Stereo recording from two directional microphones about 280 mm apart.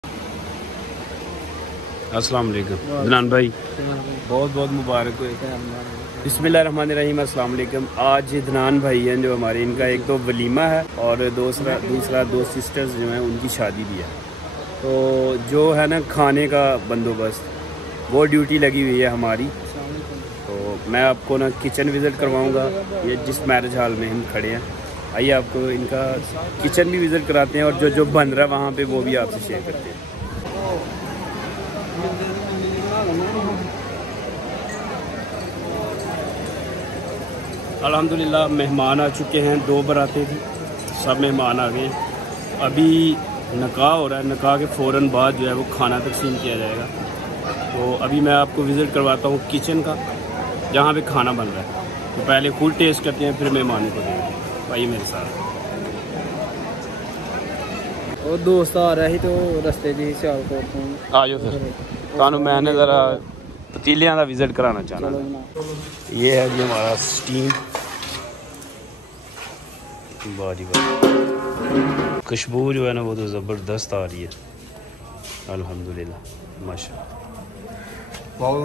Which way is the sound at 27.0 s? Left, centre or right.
Centre.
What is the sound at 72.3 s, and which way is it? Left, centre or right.
Speech, centre.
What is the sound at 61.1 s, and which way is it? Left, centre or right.
Speech, centre.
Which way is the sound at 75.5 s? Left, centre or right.
Centre.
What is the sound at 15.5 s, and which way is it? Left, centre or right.
Speech, centre.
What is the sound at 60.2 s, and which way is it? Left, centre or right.
Speech, centre.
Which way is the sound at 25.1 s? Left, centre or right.
Centre.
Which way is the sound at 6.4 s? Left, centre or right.
Centre.